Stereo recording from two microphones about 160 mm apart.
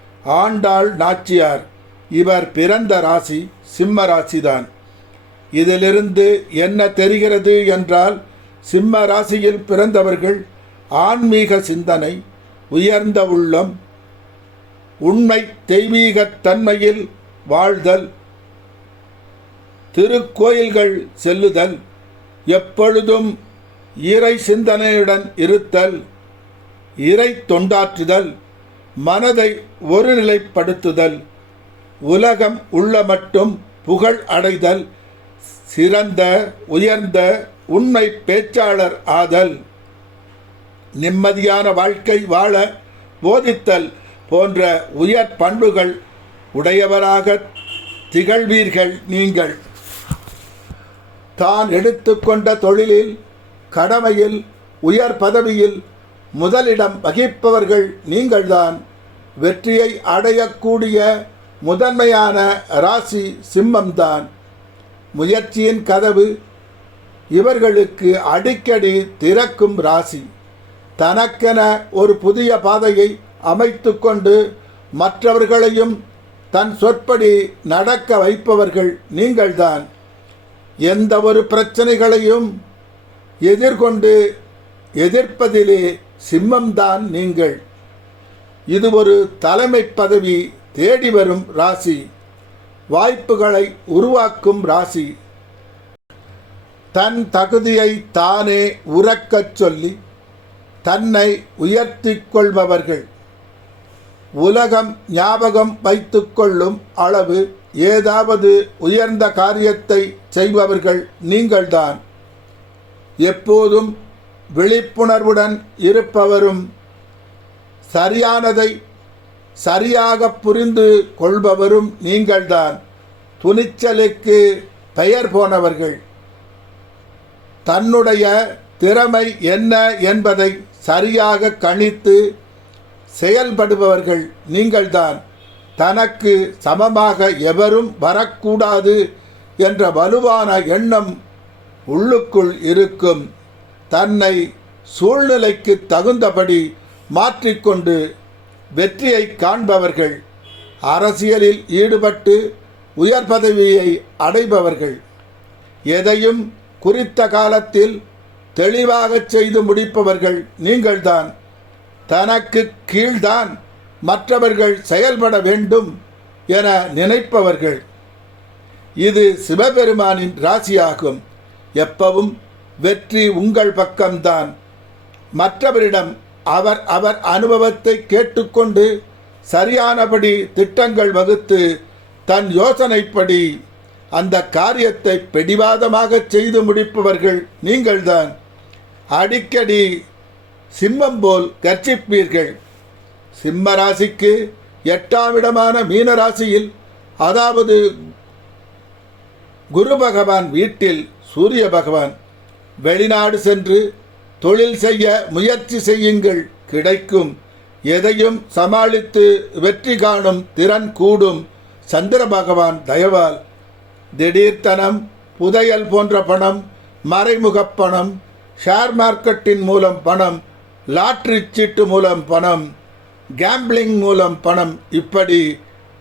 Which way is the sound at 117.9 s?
25° right (ahead or behind).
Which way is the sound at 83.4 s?
40° right (ahead or behind).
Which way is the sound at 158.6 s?
35° right (ahead or behind).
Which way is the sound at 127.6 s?
25° right (ahead or behind).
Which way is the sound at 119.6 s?
30° right (ahead or behind).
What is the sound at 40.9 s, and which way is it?
A man's voice, 40° right (ahead or behind).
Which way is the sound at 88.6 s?
35° right (ahead or behind).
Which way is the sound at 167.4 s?
40° right (ahead or behind).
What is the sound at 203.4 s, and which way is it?
A man's voice, 40° right (ahead or behind).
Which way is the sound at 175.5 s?
40° right (ahead or behind).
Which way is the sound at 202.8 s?
40° right (ahead or behind).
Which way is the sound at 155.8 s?
35° right (ahead or behind).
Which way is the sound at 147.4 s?
25° right (ahead or behind).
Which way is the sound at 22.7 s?
35° right (ahead or behind).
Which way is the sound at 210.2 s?
25° right (ahead or behind).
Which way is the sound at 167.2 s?
20° right (ahead or behind).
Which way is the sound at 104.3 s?
25° right (ahead or behind).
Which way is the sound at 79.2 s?
20° right (ahead or behind).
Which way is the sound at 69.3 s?
20° right (ahead or behind).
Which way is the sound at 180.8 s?
40° right (ahead or behind).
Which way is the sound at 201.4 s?
25° right (ahead or behind).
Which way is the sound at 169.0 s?
40° right (ahead or behind).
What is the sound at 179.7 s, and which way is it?
A man's voice, 40° right (ahead or behind).